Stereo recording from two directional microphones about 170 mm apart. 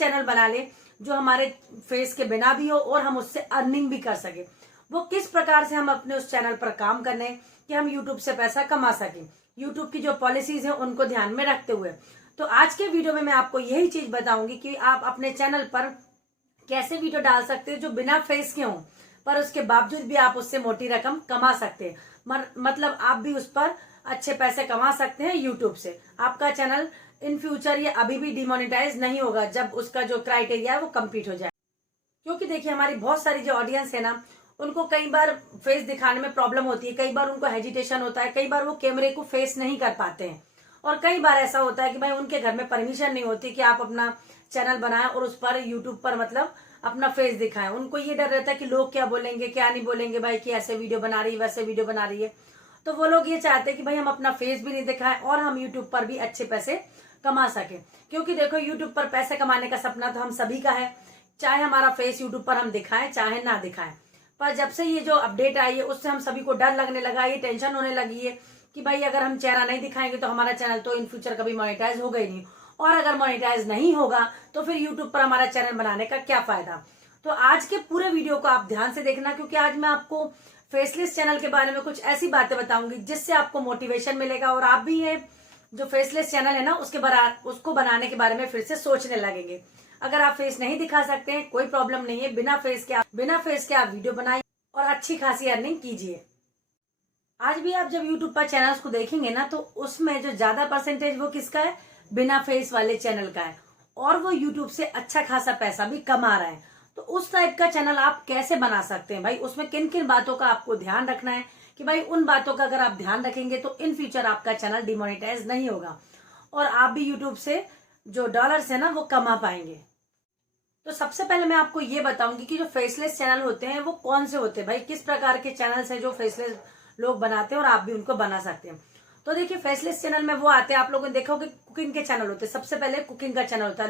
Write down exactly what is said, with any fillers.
Channel बना ले जो हमारे फेस के बिना भी हो और हम उससे अर्निंग भी कर सके। वो किस प्रकार से हम अपने उस चैनल पर काम करने कि हम यूट्यूब से पैसा कमा सकें, यूट्यूब की जो पॉलिसीज हैं उनको ध्यान में रखते हुए। तो आज के वीडियो में मैं आपको यही चीज बताऊंगी कि आप अपने चैनल पर कैसे वीडियो डाल सकते हैं जो बिना फेस के हों पर उसके बावजूद भी आप उससे मोटी रकम कमा सकते हैं। मतलब आप भी उस पर अच्छे पैसे कमा सकते हैं यूट्यूब से। आपका चैनल इन फ्यूचर ये अभी भी डिमोनेटाइज नहीं होगा जब उसका जो क्राइटेरिया है वो कंप्लीट हो जाए। क्योंकि देखिए हमारी बहुत सारी जो ऑडियंस है ना, उनको कई बार फेस दिखाने में प्रॉब्लम होती है, कई बार उनको हेजिटेशन होता है, कई बार वो कैमरे को फेस नहीं कर पाते हैं और कई बार ऐसा होता है कि भाई उनके घर में परमिशन नहीं होती कि आप अपना चैनल बनाएं और उस पर यूट्यूब पर मतलब अपना फेस दिखाएं। उनको ये डर रहता है कि लोग क्या बोलेंगे क्या नहीं बोलेंगे, भाई कि ऐसे वीडियो बना रही है वैसे वीडियो बना रही है। तो वो लोग ये चाहते हैं कि भाई हम अपना फेस भी नहीं दिखाएं और हम यूट्यूब पर भी अच्छे पैसे कमा सके। क्योंकि देखो यूट्यूब पर पैसे कमाने का सपना तो हम सभी का है, चाहे हमारा फेस यूट्यूब पर हम दिखाएं चाहे ना दिखाएं। पर जब से ये जो अपडेट आई है उससे हम सभी को डर लगने लगा, ये टेंशन होने लगी है कि भाई अगर हम चेहरा नहीं दिखाएंगे तो हमारा चैनल तो इन फ्यूचर कभी मोनेटाइज होगा ही नहीं, और अगर मोनेटाइज नहीं होगा तो फिर यूट्यूब पर हमारा चैनल बनाने का क्या फायदा। तो आज के पूरे वीडियो को आप ध्यान से देखना, क्योंकि आज मैं आपको फेसलेस चैनल के बारे में कुछ ऐसी बातें बताऊंगी जिससे आपको मोटिवेशन मिलेगा और आप भी ये जो फेसलेस चैनल है ना उसके उसको बनाने के बारे में फिर से सोचने लगेंगे। अगर आप फेस नहीं दिखा सकते हैं कोई प्रॉब्लम नहीं है, बिना फेस के आप बिना फेस के आप वीडियो बनाइए और अच्छी खासी अर्निंग कीजिए। आज भी आप जब यूट्यूब पर चैनल्स को देखेंगे ना तो उसमें जो ज्यादा परसेंटेज वो किसका है, बिना फेस वाले चैनल का है, और वो यूट्यूब से अच्छा खासा पैसा भी कमा रहा है। तो उस टाइप का चैनल आप कैसे बना सकते हैं भाई, उसमें किन किन बातों का आपको ध्यान रखना है कि भाई उन बातों का अगर आप ध्यान रखेंगे तो इन फ्यूचर आपका चैनल डिमोनेटाइज नहीं होगा और आप भी यूट्यूब से जो डॉलर्स है ना वो कमा पाएंगे। तो सबसे पहले मैं आपको ये बताऊंगी कि जो फेसलेस चैनल होते हैं वो कौन से होते हैं भाई, किस प्रकार के चैनल्स हैं जो फेसलेस लोग बनाते हैं और आप भी उनको बना सकते हैं। तो देखिए फेसलेस चैनल में वो आते हैं, आप लोगों ने देखा होगा कुकिंग के चैनल होते हैं। सबसे पहले कुकिंग का चैनल होता है,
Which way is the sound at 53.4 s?
15° right (ahead or behind).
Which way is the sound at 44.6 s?
15° right (ahead or behind).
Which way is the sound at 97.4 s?
20° right (ahead or behind).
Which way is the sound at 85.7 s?
20° right (ahead or behind).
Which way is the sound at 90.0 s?
15° right (ahead or behind).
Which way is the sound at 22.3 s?
15° right (ahead or behind).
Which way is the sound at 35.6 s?
20° right (ahead or behind).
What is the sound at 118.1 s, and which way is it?
A woman's voice, 15° right (ahead or behind).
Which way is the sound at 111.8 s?
20° right (ahead or behind).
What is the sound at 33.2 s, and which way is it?
A woman's voice, 20° right (ahead or behind).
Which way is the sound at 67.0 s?
15° right (ahead or behind).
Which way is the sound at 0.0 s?
20° right (ahead or behind).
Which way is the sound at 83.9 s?
15° right (ahead or behind).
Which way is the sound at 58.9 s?
20° right (ahead or behind).